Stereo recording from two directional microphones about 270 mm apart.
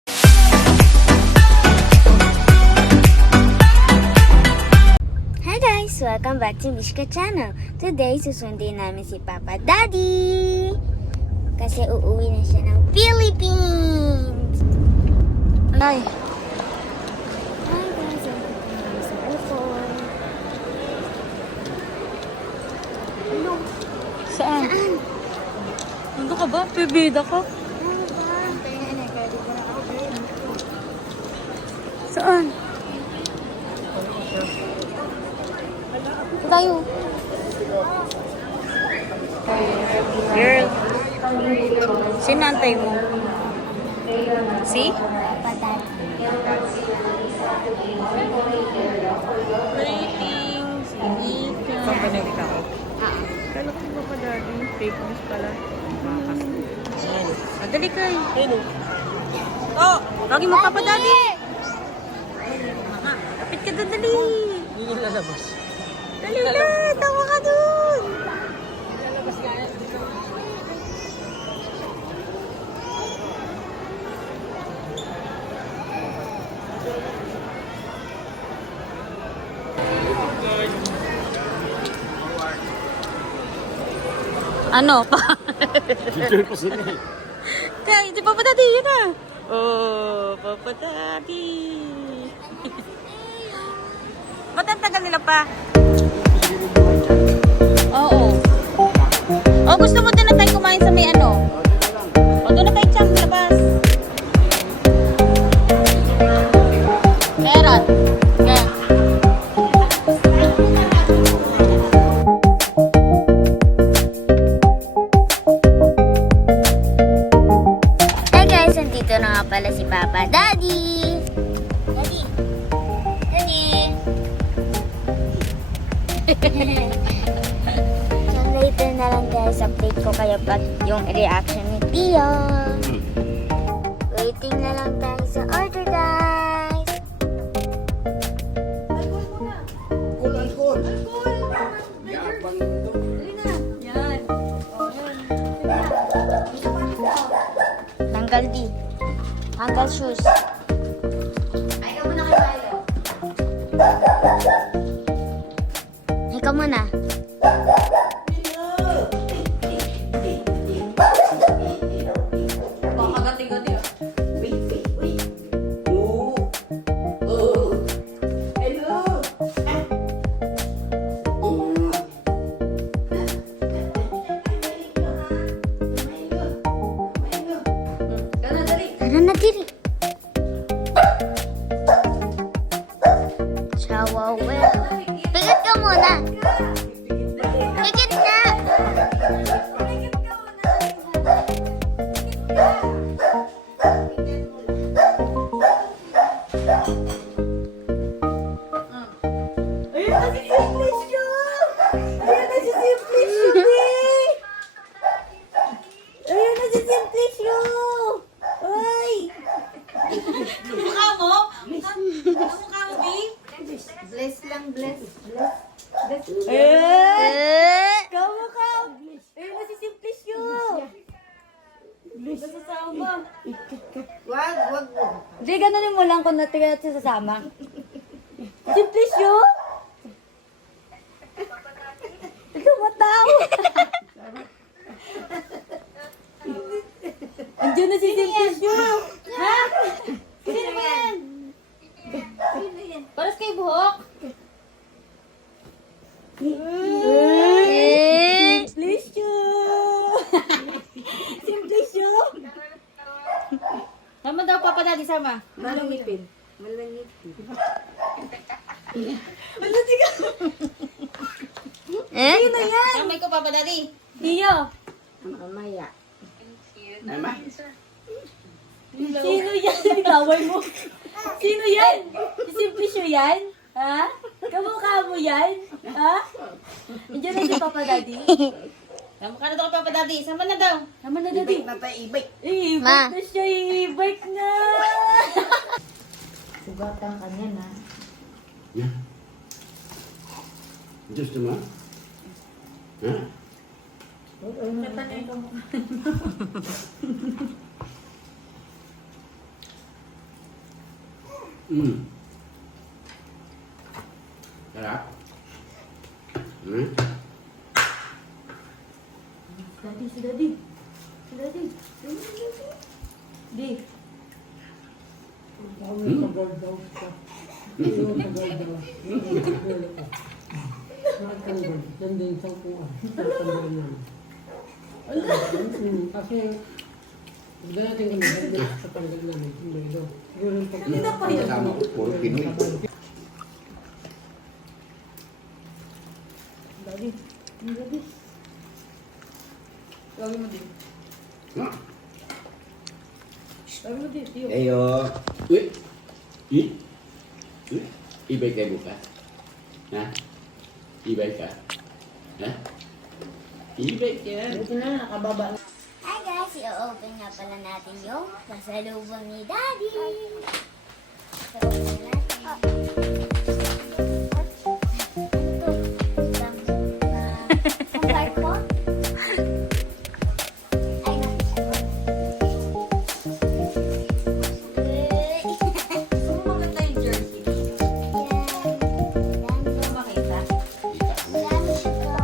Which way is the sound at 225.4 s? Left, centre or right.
Left.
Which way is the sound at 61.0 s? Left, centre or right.
Right.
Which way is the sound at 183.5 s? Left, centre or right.
Centre.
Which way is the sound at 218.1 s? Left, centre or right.
Left.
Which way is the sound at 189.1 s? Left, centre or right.
Centre.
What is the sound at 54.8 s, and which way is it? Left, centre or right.
Speech, centre.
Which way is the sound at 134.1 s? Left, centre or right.
Centre.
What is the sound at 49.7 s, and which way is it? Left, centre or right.
Music, centre.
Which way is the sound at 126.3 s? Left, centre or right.
Right.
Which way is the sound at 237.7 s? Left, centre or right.
Left.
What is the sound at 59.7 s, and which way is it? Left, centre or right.
A man's voice, right.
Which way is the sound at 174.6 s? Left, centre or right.
Centre.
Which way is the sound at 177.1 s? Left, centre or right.
Centre.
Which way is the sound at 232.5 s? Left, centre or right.
Left.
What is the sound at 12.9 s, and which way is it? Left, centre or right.
Speech, centre.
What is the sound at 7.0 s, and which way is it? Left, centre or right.
Speech, centre.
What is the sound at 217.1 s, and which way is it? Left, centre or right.
Baby cry, centre.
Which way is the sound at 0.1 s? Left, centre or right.
Centre.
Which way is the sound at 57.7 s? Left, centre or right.
Centre.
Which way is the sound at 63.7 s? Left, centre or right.
Centre.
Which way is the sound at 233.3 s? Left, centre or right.
Centre.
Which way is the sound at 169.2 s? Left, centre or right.
Centre.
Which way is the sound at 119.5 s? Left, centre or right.
Centre.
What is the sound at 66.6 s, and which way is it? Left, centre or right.
Music, centre.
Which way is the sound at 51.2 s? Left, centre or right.
Centre.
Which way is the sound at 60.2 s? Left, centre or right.
Centre.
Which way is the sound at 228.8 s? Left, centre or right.
Left.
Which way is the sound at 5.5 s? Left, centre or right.
Centre.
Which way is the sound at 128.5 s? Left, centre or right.
Centre.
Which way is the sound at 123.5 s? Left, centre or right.
Right.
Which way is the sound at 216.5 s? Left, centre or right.
Left.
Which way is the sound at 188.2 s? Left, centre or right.
Centre.